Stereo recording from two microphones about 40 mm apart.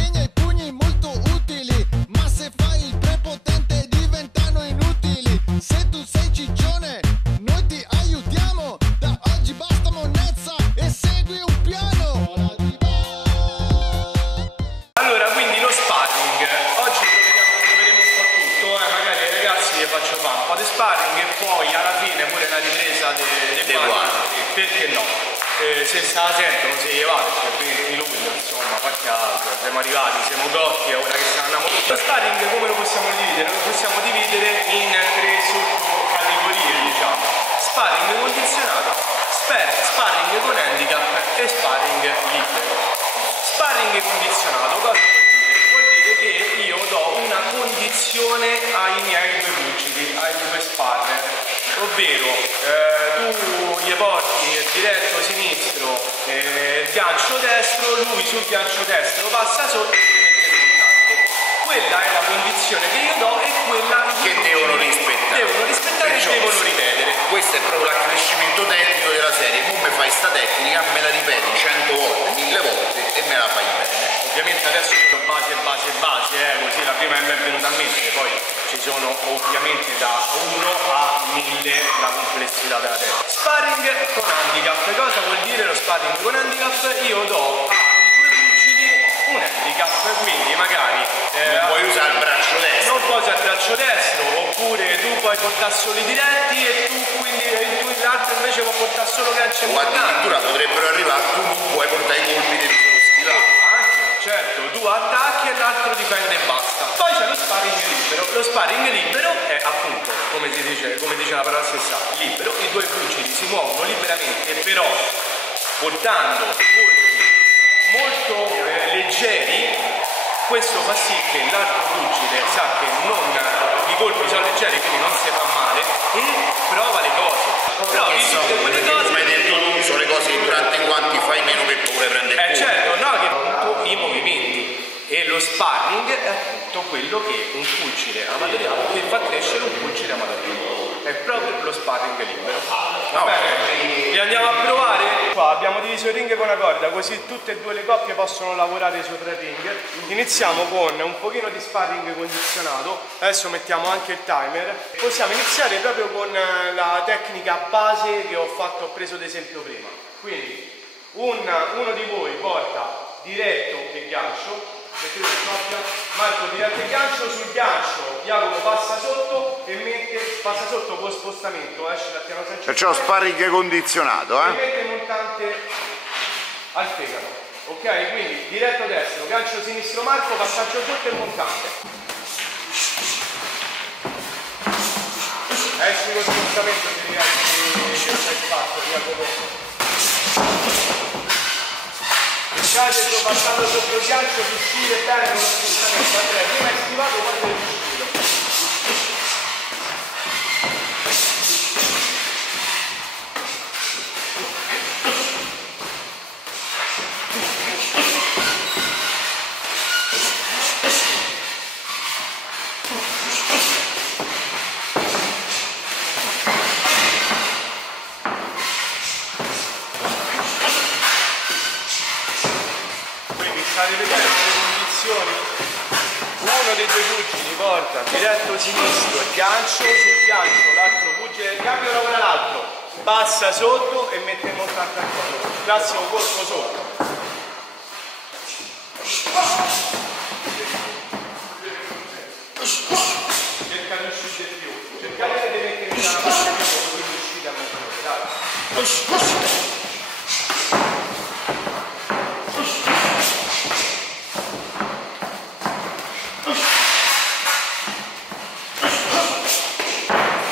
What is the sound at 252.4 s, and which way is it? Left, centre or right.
Thump, centre.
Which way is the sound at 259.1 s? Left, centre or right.
Centre.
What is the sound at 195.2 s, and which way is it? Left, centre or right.
Speech, centre.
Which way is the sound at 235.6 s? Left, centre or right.
Centre.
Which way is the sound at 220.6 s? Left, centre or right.
Centre.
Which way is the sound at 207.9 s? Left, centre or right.
Left.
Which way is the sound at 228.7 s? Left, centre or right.
Centre.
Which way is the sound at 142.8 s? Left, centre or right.
Centre.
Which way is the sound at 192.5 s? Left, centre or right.
Centre.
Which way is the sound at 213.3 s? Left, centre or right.
Centre.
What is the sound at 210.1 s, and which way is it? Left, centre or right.
Train, centre.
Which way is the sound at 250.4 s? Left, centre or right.
Centre.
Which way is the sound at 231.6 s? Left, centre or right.
Centre.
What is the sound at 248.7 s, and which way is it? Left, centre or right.
Bow-wow, centre.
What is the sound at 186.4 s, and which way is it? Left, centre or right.
A man's voice, centre.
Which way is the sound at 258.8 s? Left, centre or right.
Centre.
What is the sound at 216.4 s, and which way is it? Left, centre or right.
Train, centre.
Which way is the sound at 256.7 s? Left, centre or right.
Centre.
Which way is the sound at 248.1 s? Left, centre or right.
Centre.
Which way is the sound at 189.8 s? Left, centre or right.
Centre.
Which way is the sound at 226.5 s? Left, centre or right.
Centre.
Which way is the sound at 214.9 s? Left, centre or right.
Centre.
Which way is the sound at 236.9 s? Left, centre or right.
Centre.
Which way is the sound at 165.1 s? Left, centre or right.
Centre.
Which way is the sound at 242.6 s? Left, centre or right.
Centre.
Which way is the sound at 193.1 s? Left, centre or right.
Centre.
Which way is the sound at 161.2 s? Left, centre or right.
Centre.